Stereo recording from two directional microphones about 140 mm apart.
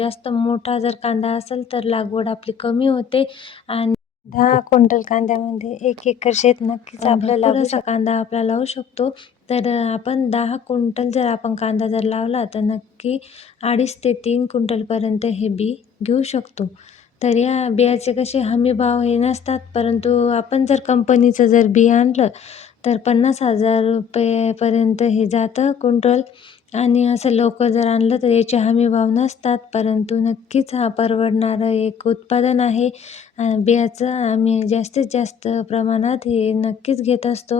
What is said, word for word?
जास्त मोठा जर कांदा असेल तर लागवड आपली कमी होते आणि दहा क्विंटल कांद्यामध्ये एक एकर शेत नक्कीच आपल्याला लागू शकतो. कांदा आपला लावू शकतो. तर आपण दहा क्विंटल जर आपण कांदा जर लावला तर नक्की अडीच ते तीन क्विंटलपर्यंत हे बी घेऊ शकतो. तर या बियाचे कसे हमी भाव हे नसतात, परंतु आपण जर कंपनीचं जर बी आणलं तर पन्नास हजार रुपयेपर्यंत हे जातं क्विंटल आणि असं लोकल जर आणलं तर याचे हमी भाव नसतात. परंतु नक्कीच हा परवडणारं एक उत्पादन आहे. बियाचं आम्ही जास्तीत जास्त प्रमाणात हे नक्कीच घेत असतो.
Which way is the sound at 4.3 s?
80° left.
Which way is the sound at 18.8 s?
50° left (ahead or behind).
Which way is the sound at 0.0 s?
45° left (ahead or behind).